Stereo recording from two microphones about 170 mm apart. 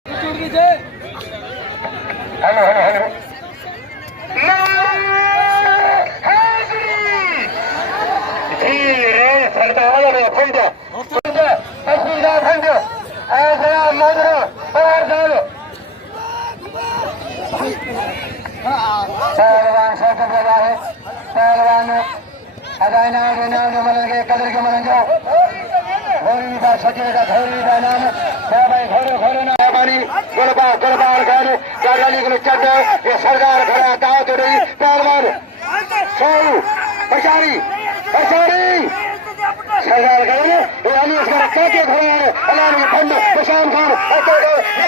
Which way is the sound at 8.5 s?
50° right (ahead or behind).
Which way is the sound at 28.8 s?
45° right (ahead or behind).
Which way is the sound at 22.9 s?
60° right (ahead or behind).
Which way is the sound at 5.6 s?
75° right (ahead or behind).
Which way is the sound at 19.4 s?
60° right (ahead or behind).